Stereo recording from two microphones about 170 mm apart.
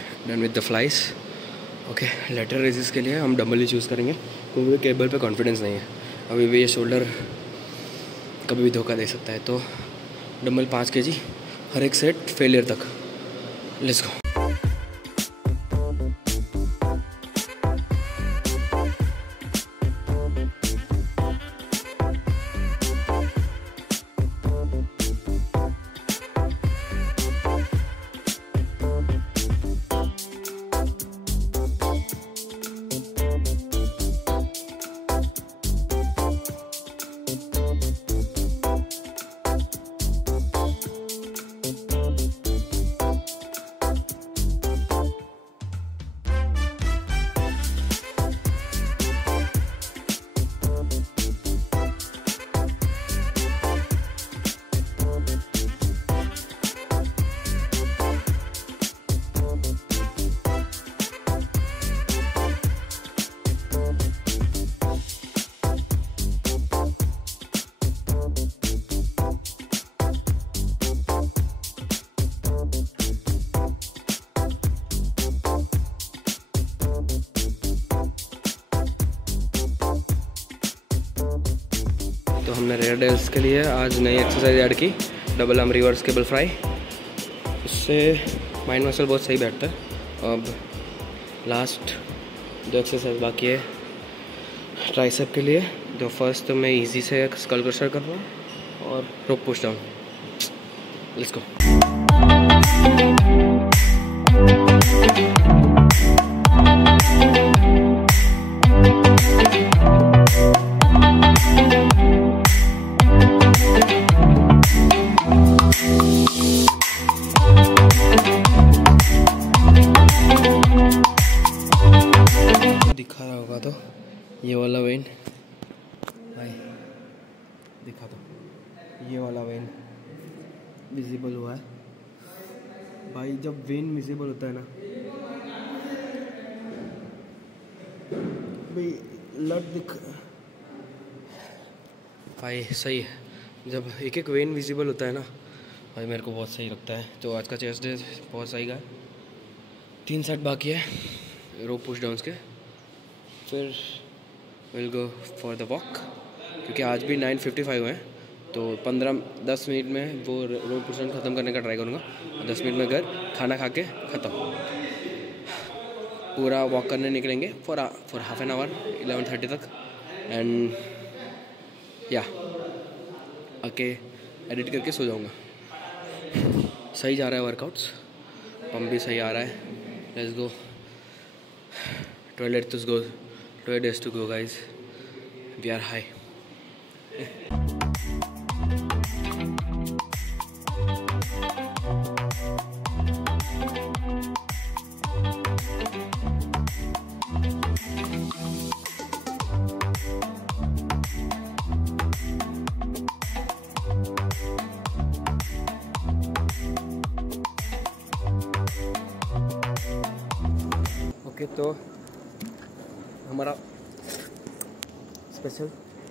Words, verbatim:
Done with the flies. Okay, lateral रेजिस के लिए हम डंबल ही चूज़ करेंगे क्योंकि केबल पे कॉन्फिडेंस नहीं है। अभी भी ये शोल्डर कभी भी धोखा दे सकता है। तो डंबल पाँच के जी हर एक सेट फेलियर तक। Let's go. तो हमने रेयर डेल्स के लिए आज नई एक्सरसाइज ऐड की, double arm reverse cable fry. उससे माइंड मसल बहुत सही बैठता है। अब लास्ट दो एक्सरसाइज बाकी है ट्राइसेप के लिए। तो फर्स्ट तो मैं इजी से स्कल क्रशर कर रहा हूँ और रोप पुश डाउन। Let's go. दिखा रहा होगा तो ये वाला वेन भाई दिखा दो, ये वाला वेन विजिबल हुआ है भाई। जब वेन विजिबल होता है ना भाई, ब्लड दिख भाई सही है। जब एक एक वेन विजिबल होता है ना भाई, मेरे को बहुत सही लगता है। तो आज का चेस्ट डे बहुत सही गया। तीन सेट बाकी है रोप पुश डाउन्स के, फिर will go for the walk. क्योंकि आज भी नाइन फिफ्टी फाइव है तो पंद्रह दस मिनट में वो रोप पुश डाउन ख़त्म करने का ट्राई करूँगा। दस मिनट में घर खाना खा के ख़त्म। पूरा वॉक करने निकलेंगे for for half an hour eleven thirty तक। एंड या आके एडिट करके सो जाऊँगा। सही जा रहा है वर्कआउट्स, पंप भी सही आ रहा है। Let's go. Twelve days to go, twelve days to go guys. We are high. Okay, तो हमारा स्पेशल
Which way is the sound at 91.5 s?
25° left (ahead or behind).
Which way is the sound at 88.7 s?
20° left (ahead or behind).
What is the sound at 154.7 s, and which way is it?
A man's voice, 15° left (ahead or behind).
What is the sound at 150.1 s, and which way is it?
Speech, 40° left (ahead or behind).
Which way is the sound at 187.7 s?
Centre (ahead or behind).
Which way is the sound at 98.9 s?
20° left (ahead or behind).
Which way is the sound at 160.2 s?
30° left (ahead or behind).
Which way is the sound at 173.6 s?
15° left (ahead or behind).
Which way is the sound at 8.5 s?
20° left (ahead or behind).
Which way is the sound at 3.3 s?
25° left (ahead or behind).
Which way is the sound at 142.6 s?
20° left (ahead or behind).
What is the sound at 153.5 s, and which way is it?
Speech, 35° left (ahead or behind).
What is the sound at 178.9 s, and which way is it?
Speech, 20° left (ahead or behind).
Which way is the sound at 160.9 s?
20° left (ahead or behind).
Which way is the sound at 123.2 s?
50° left (ahead or behind).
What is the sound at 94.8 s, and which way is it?
Speech, 20° left (ahead or behind).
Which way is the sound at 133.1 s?
40° left (ahead or behind).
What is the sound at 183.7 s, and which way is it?
Speech, 15° left (ahead or behind).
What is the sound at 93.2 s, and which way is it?
Speech, 30° left (ahead or behind).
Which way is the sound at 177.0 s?
25° left (ahead or behind).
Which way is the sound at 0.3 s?
20° left (ahead or behind).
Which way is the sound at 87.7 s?
35° left (ahead or behind).